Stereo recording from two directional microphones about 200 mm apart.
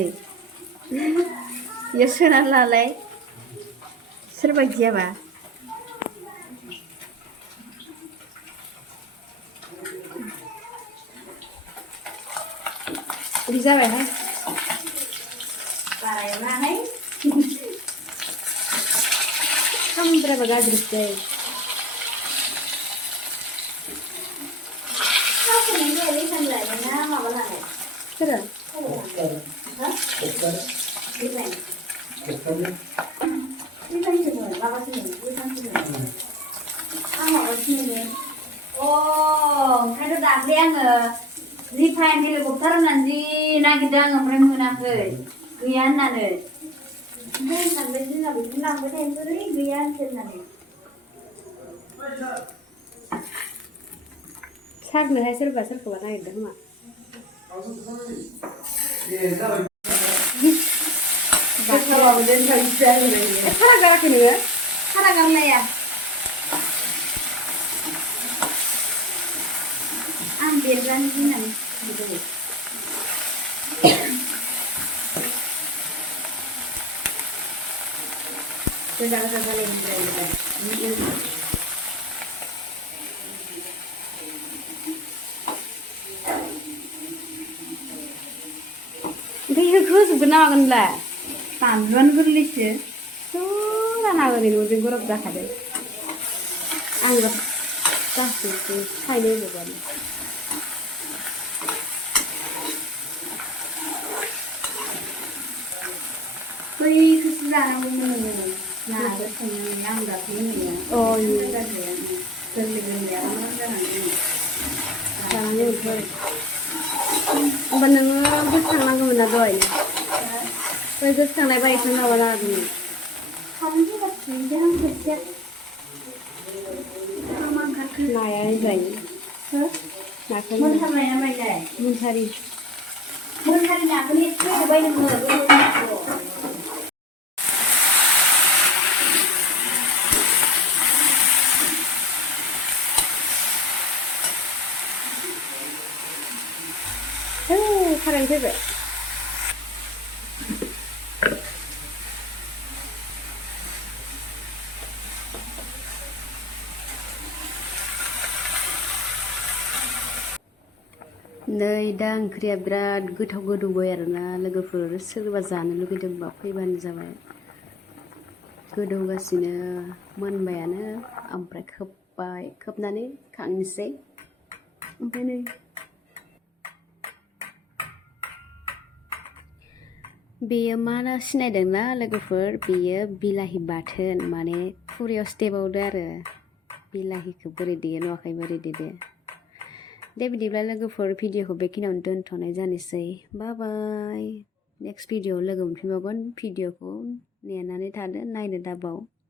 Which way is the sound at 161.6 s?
15° left (ahead or behind).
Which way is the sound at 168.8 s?
10° left (ahead or behind).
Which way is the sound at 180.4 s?
20° left (ahead or behind).